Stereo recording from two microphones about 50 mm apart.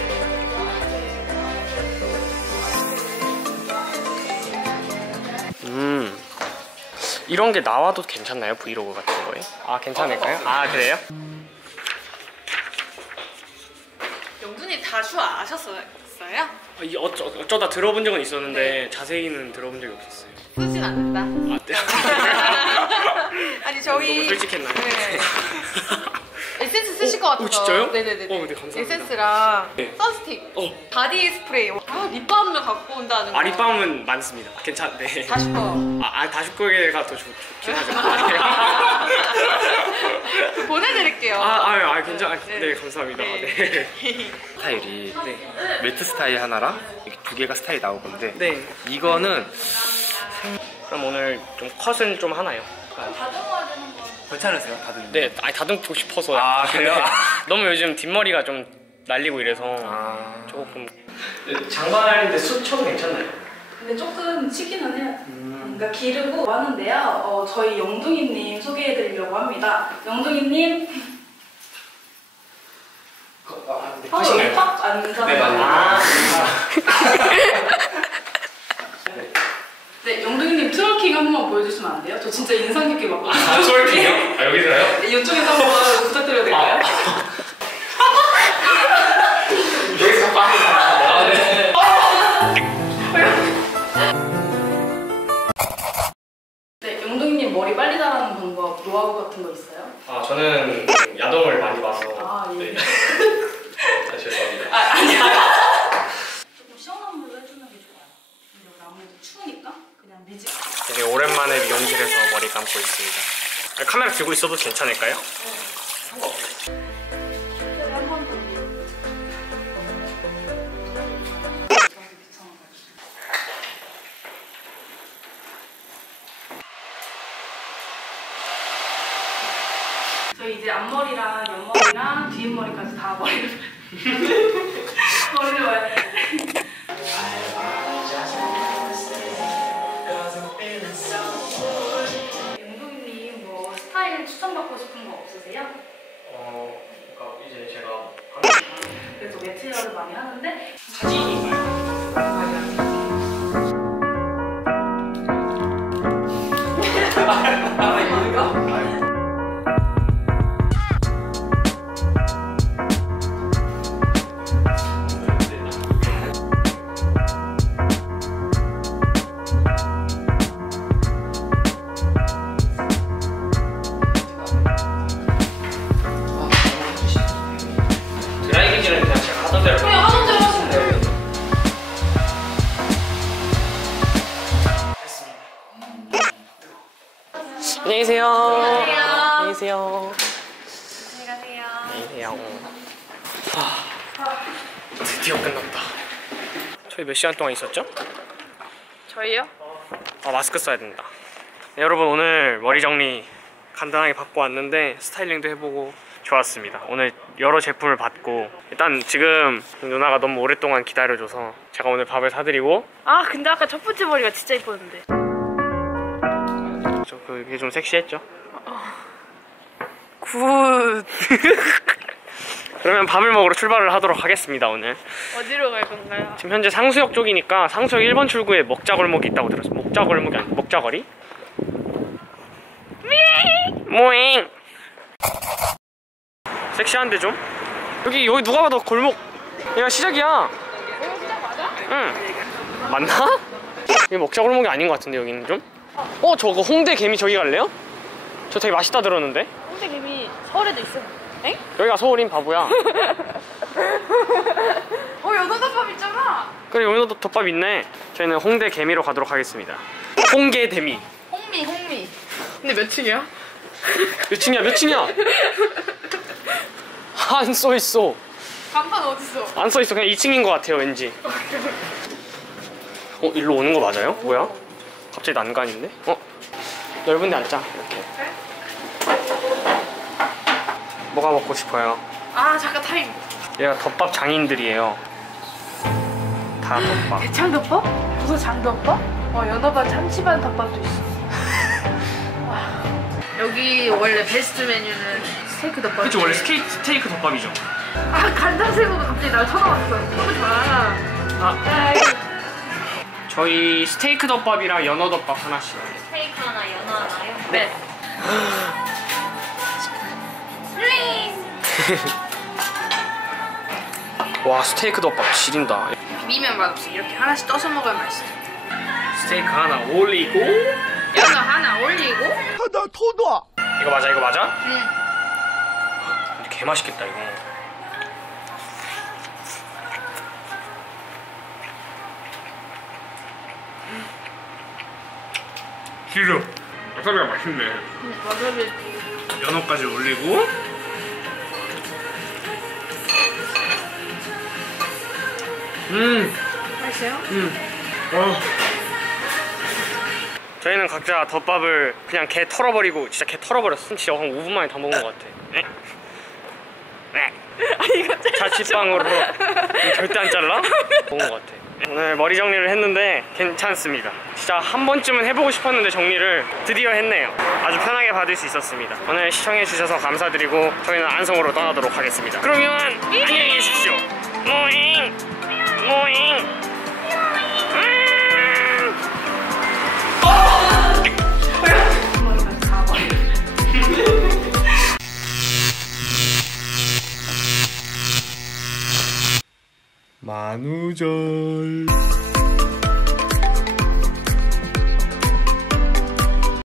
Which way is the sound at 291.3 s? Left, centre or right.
Centre.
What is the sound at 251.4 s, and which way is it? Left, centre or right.
Speech, left.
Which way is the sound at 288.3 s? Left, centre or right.
Centre.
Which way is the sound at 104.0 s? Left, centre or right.
Centre.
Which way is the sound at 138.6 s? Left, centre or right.
Centre.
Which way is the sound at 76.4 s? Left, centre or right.
Centre.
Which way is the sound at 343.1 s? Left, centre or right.
Centre.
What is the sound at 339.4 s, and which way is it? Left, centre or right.
Speech, centre.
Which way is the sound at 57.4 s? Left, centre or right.
Centre.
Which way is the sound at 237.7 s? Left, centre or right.
Left.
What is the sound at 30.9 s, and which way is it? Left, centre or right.
A woman's voice, centre.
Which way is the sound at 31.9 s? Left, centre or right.
Centre.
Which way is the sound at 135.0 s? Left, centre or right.
Centre.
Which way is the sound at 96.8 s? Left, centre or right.
Centre.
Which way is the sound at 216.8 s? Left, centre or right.
Centre.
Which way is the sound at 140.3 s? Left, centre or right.
Left.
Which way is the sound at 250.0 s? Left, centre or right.
Left.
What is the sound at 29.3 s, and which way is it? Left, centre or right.
Snicker, centre.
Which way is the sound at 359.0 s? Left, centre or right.
Left.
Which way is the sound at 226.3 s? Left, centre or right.
Centre.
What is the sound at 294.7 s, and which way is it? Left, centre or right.
Speech, centre.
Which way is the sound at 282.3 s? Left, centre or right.
Centre.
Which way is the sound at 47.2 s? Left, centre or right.
Centre.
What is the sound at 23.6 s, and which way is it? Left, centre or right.
Speech, left.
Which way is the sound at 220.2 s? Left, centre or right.
Centre.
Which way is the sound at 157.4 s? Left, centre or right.
Centre.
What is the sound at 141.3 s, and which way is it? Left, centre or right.
Music, centre.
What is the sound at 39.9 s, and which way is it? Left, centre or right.
Snicker, centre.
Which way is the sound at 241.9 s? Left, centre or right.
Centre.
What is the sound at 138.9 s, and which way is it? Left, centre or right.
Music, left.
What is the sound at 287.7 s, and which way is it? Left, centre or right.
Speech, centre.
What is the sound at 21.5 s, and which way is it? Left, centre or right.
Speech, centre.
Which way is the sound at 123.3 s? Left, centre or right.
Centre.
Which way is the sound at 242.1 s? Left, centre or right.
Left.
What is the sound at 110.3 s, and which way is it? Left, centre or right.
Speech, centre.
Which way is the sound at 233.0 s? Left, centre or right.
Left.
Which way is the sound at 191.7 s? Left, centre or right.
Right.